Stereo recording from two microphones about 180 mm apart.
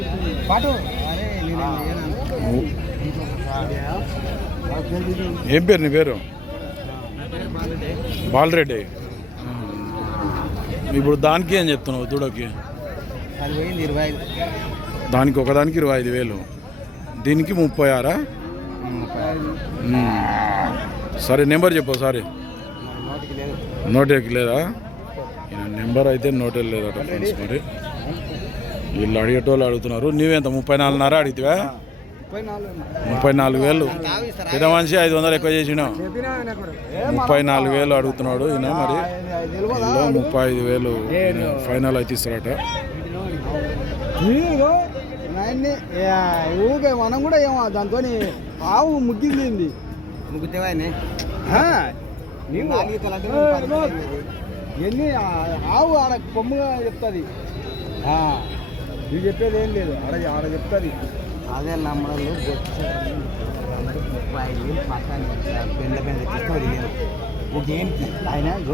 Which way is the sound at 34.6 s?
Centre (ahead or behind).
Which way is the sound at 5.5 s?
15° right (ahead or behind).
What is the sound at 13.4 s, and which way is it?
Speech, 65° right (ahead or behind).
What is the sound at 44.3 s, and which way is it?
Speech, 55° left (ahead or behind).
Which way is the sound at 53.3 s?
30° right (ahead or behind).